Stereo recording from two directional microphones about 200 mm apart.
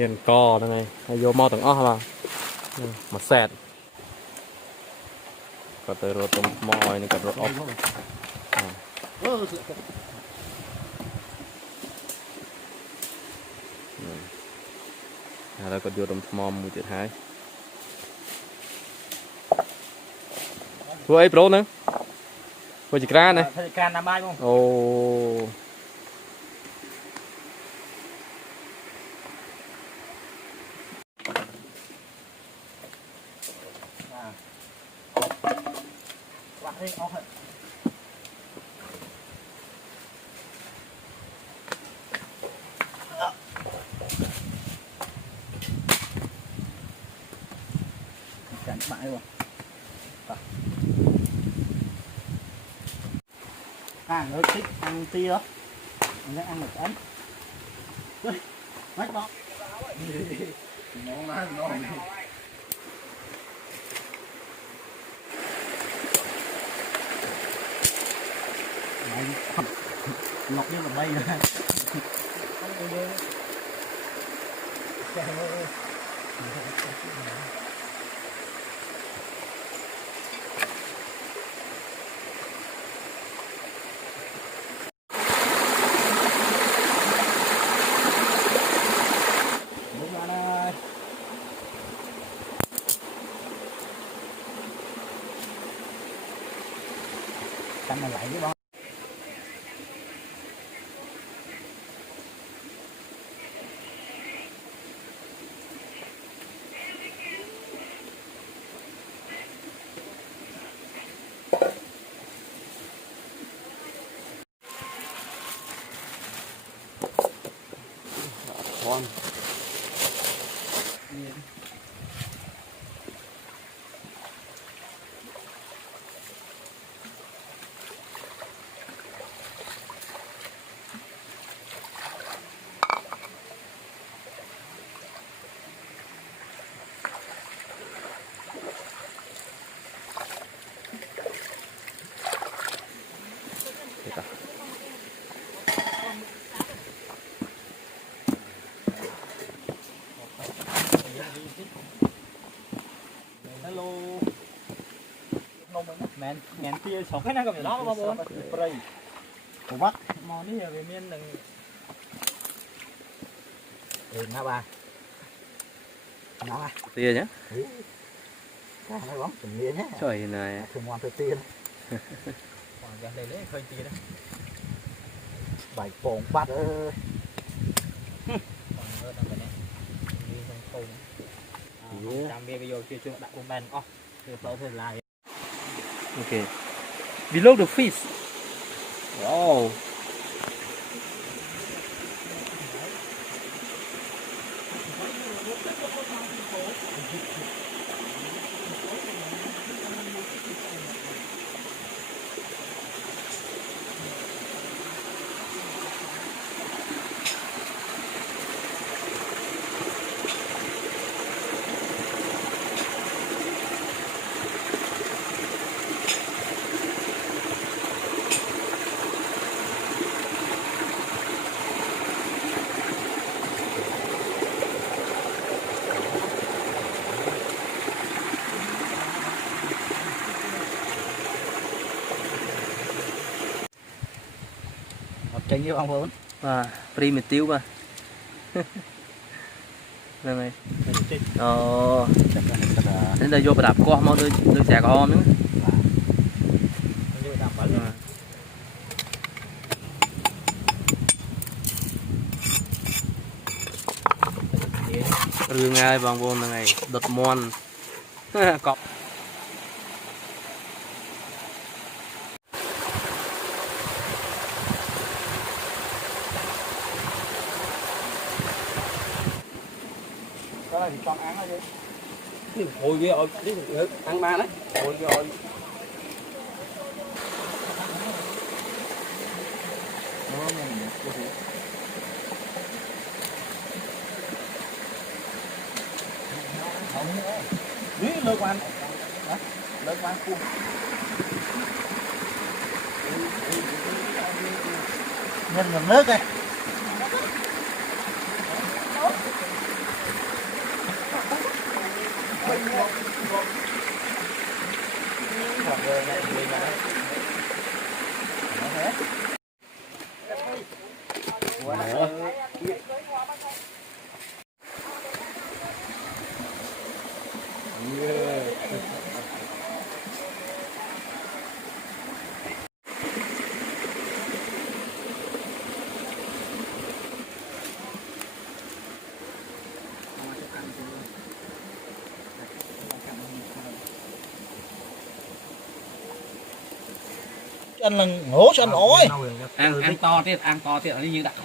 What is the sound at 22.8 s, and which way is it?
Speech, 5° left (ahead or behind).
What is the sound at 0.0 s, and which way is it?
Speech, 35° left (ahead or behind).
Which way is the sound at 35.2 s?
10° left (ahead or behind).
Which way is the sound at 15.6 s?
Centre (ahead or behind).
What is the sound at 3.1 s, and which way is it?
Speech, 20° left (ahead or behind).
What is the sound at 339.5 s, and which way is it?
Speech, 35° right (ahead or behind).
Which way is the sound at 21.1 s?
5° left (ahead or behind).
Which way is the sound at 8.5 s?
5° left (ahead or behind).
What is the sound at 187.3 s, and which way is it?
Speech, 10° left (ahead or behind).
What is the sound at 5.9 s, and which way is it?
Speech, 5° right (ahead or behind).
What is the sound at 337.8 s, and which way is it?
Speech, 40° left (ahead or behind).